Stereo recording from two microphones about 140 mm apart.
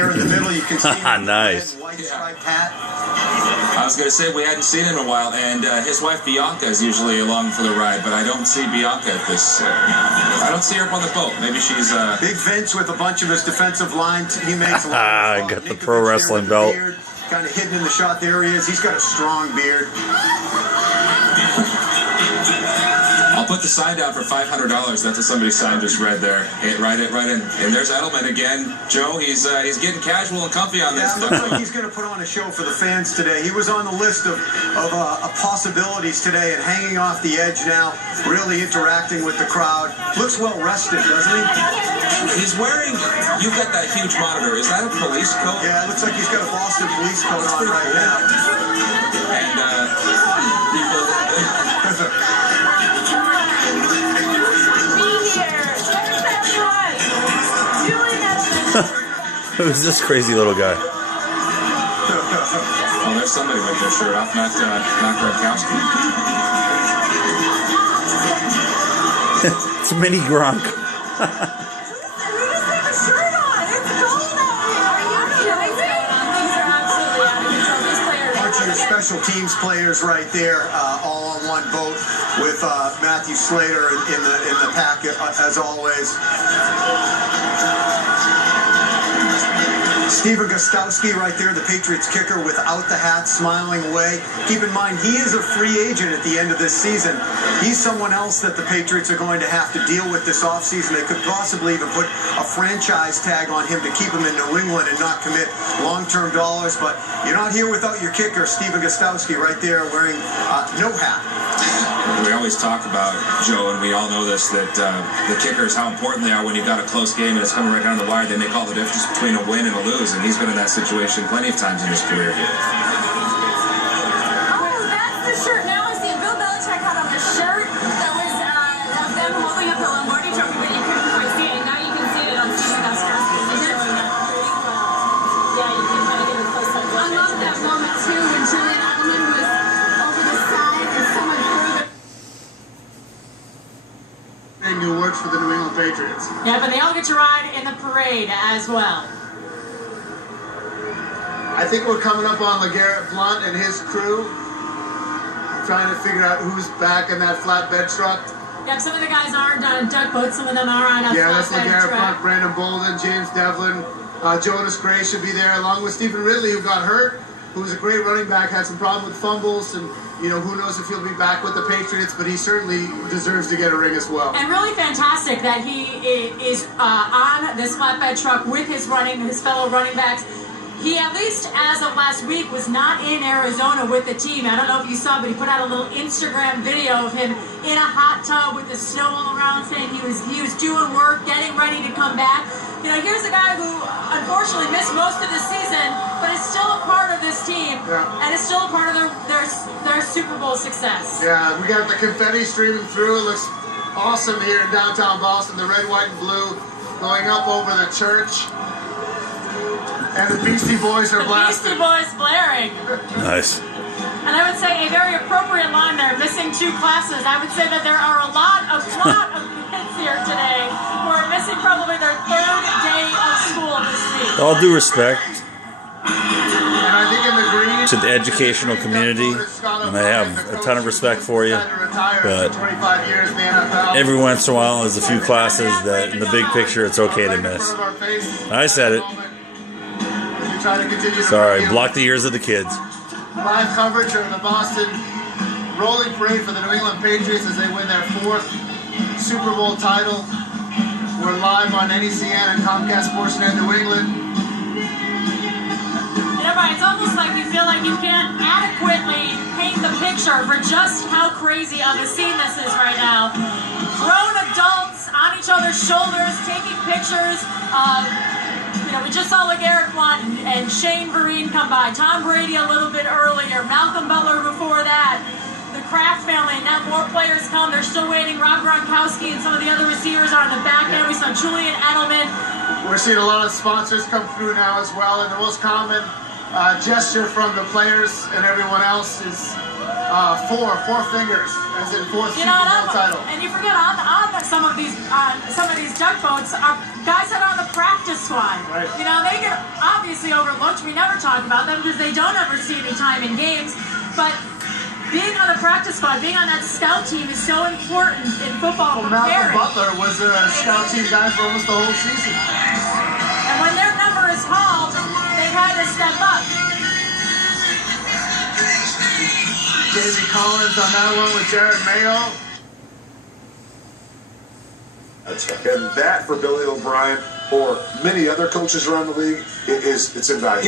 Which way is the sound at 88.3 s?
15° left (ahead or behind).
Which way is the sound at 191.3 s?
30° left (ahead or behind).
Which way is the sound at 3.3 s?
15° left (ahead or behind).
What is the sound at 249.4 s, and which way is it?
Speech, 15° left (ahead or behind).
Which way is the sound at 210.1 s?
15° left (ahead or behind).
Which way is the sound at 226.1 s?
15° left (ahead or behind).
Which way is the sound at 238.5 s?
15° left (ahead or behind).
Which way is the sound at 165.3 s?
30° left (ahead or behind).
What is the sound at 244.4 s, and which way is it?
Speech, 15° left (ahead or behind).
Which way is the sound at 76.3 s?
15° left (ahead or behind).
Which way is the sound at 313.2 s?
15° left (ahead or behind).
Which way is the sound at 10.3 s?
15° left (ahead or behind).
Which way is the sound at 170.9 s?
25° left (ahead or behind).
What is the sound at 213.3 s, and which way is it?
A woman's voice, 10° left (ahead or behind).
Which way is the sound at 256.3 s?
15° left (ahead or behind).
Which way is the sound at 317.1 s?
20° left (ahead or behind).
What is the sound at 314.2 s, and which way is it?
Speech, 20° left (ahead or behind).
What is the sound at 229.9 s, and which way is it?
Speech, 15° left (ahead or behind).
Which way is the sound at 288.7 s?
15° left (ahead or behind).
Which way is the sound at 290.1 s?
15° left (ahead or behind).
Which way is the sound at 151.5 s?
25° left (ahead or behind).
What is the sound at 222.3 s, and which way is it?
Music, 15° left (ahead or behind).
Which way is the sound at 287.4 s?
30° left (ahead or behind).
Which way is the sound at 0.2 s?
10° left (ahead or behind).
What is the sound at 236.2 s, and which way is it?
Speech, 15° left (ahead or behind).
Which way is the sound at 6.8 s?
20° left (ahead or behind).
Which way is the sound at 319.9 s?
20° left (ahead or behind).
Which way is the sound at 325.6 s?
20° left (ahead or behind).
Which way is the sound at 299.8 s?
20° left (ahead or behind).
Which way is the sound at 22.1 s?
15° left (ahead or behind).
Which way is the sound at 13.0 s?
15° left (ahead or behind).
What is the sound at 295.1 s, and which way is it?
A woman's voice, 25° left (ahead or behind).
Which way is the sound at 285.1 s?
15° left (ahead or behind).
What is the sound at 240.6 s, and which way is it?
Speech, 10° left (ahead or behind).